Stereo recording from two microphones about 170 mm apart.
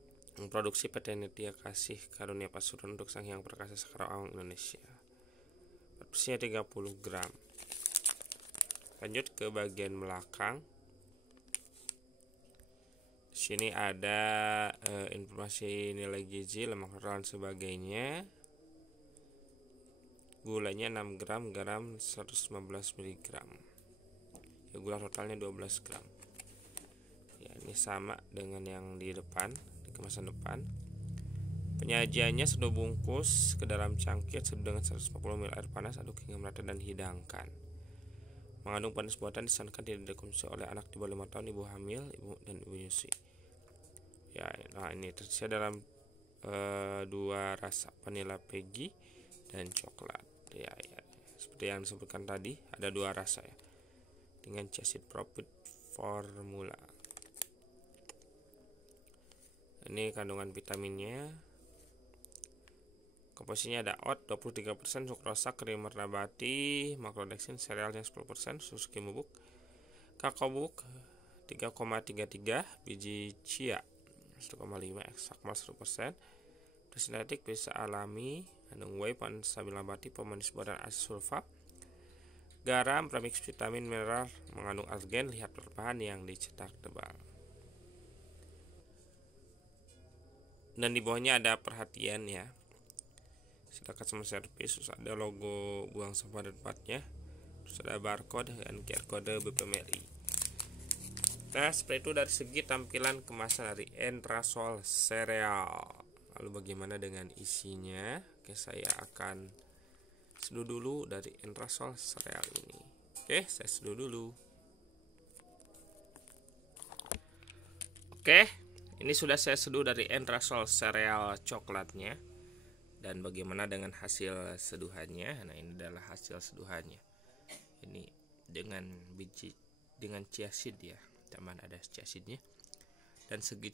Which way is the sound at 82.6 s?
Centre (ahead or behind).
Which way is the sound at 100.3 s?
30° left (ahead or behind).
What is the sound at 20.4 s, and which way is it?
Speech, centre (ahead or behind).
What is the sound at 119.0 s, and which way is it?
A man's voice, 10° right (ahead or behind).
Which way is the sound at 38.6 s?
Centre (ahead or behind).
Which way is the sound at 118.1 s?
Centre (ahead or behind).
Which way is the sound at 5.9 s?
5° left (ahead or behind).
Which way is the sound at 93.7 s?
5° left (ahead or behind).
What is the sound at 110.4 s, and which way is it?
Speech, 5° right (ahead or behind).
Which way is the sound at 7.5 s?
40° left (ahead or behind).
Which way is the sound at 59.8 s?
Centre (ahead or behind).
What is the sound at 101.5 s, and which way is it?
Speech, 5° right (ahead or behind).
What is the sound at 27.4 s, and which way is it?
Speech, centre (ahead or behind).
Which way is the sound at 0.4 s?
5° left (ahead or behind).